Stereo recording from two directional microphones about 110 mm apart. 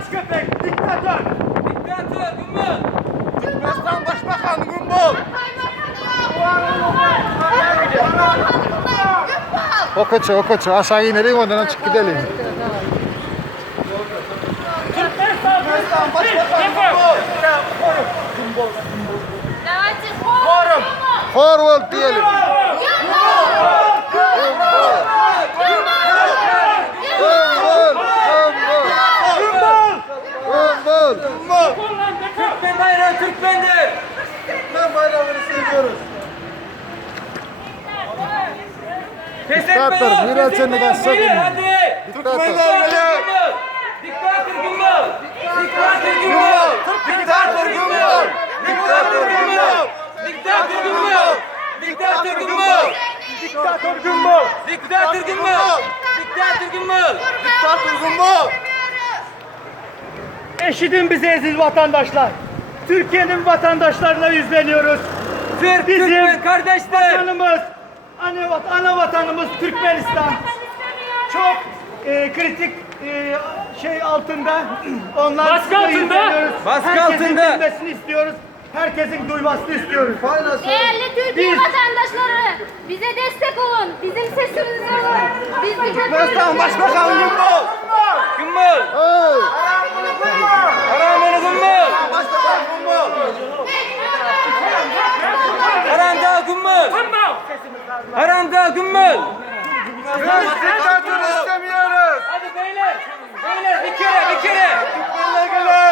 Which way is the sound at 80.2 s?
10° right (ahead or behind).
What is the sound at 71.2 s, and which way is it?
A woman's voice, centre (ahead or behind).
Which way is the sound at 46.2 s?
20° right (ahead or behind).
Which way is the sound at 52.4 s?
Centre (ahead or behind).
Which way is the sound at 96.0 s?
30° right (ahead or behind).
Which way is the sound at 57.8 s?
5° right (ahead or behind).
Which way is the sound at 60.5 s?
Centre (ahead or behind).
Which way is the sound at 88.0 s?
15° right (ahead or behind).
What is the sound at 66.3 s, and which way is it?
A man's voice, 15° right (ahead or behind).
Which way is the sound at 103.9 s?
5° right (ahead or behind).